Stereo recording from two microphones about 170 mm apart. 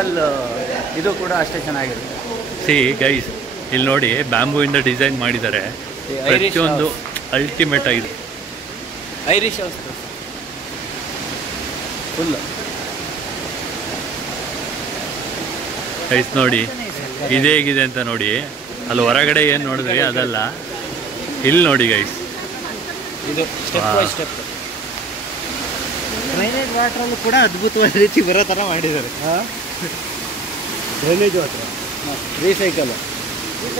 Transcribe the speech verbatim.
ಇದು ಕೂಡ ಅಷ್ಟೇ ಚೆನ್ನಾಗಿರುತ್ತೆ. ಸಿ ಗೈಸ್ ಇಲ್ಲಿ ನೋಡಿ ಬ್ಯಾಂಬೂಯಿಂದ ಡಿಸೈನ್ ಮಾಡಿದ್ದಾರೆ, ಪ್ರತಿಯೊಂದು ಅಲ್ಟಿಮೇಟ್ ಆಗಿದೆ. ಐರಿಷ್ ಹೌಸ್ ಫುಲ್ ಗೈಸ್ ನೋಡಿ ಇದು ಹೇಗಿದೆ ಅಂತ ನೋಡಿ. ಅಲ್ಲಿ ಹೊರಗಡೆ ಏನು ನೋಡಿದ್ರಿ ಅದಲ್ಲ, ಇಲ್ಲಿ ನೋಡಿ ಗೈಸ್ ಇದು step by step drainage water ಕೂಡ ಅದ್ಭುತವಾದ ರೀತಿ ಬರೋ ಥರ ಮಾಡಿದ್ದಾರೆ. Drainage water recycle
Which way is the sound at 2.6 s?
5° left (ahead or behind).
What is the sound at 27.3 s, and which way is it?
Speech, 75° left (ahead or behind).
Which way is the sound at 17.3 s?
5° left (ahead or behind).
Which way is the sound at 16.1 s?
5° left (ahead or behind).